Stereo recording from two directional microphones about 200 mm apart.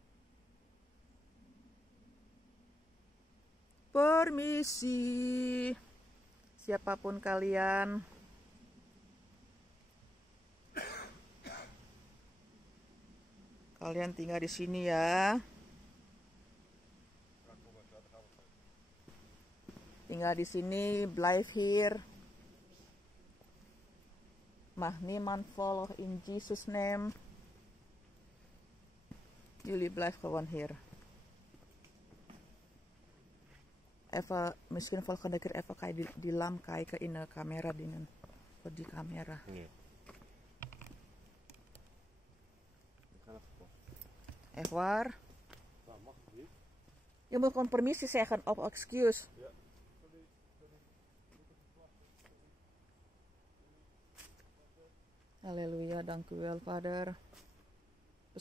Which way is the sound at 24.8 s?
15° left (ahead or behind).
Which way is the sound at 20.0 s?
15° left (ahead or behind).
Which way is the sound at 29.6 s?
15° left (ahead or behind).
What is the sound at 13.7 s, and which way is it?
Speech, centre (ahead or behind).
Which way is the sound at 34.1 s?
15° left (ahead or behind).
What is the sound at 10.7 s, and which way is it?
Throat clearing, 50° left (ahead or behind).